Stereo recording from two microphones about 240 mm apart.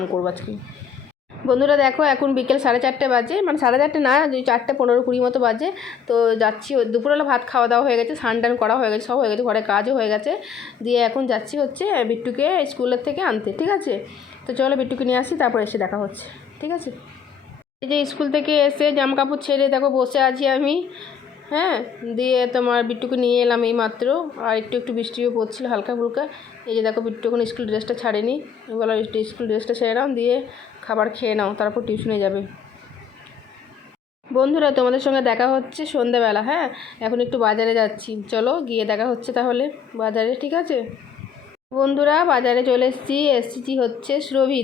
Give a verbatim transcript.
করবো আজকে। বন্ধুরা দেখো এখন বিকেল সাড়ে চারটে বাজে, মানে সাড়ে চারটে না চারটে পনেরো কুড়ি মতো বাজে। তো যাচ্ছি, দুপুরবেলা ভাত খাওয়া দাওয়া হয়ে গেছে, স্নান টান করা হয়ে গেছে, সব হয়ে গেছে, ঘরে কাজও হয়ে গেছে। দিয়ে এখন যাচ্ছি হচ্ছে বিট্টুকে স্কুলের থেকে আনতে, ঠিক আছে? তো চলো বিট্টুকে নিয়ে আসি, তারপর এসে দেখা হচ্ছে, ঠিক আছে? এই যে স্কুল থেকে এসে জামা কাপড় ছেড়ে দেখো বসে আছি আমি, হ্যাঁ। দিয়ে তোমার বিট্টুকে নিয়ে এলাম এই মাত্র, আর একটু একটু বৃষ্টিও পড়ছিল হালকা ফুলকা। এই যে দেখো বিট্টু এখন স্কুল ড্রেসটা ছাড়েনি, বলো স্কুল ড্রেসটা ছেড়ে নাও, দিয়ে খাবার খেয়ে নাও, তারপর টিউশনে যাবে। বন্ধুরা তোমাদের সঙ্গে দেখা হচ্ছে সন্ধ্যাবেলা, হ্যাঁ। এখন একটু বাজারে যাচ্ছি, চলো গিয়ে দেখা হচ্ছে তাহলে বাজারে, ঠিক আছে? বন্ধুরা বাজারে চলে এসেছি, এসেছি হচ্ছে সুরভি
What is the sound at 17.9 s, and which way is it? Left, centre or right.
A woman's voice, centre.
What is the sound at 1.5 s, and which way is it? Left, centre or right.
A woman's voice, centre.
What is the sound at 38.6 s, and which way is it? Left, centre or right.
Speech, right.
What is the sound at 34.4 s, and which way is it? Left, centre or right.
A woman's voice, centre.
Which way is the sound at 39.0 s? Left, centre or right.
Centre.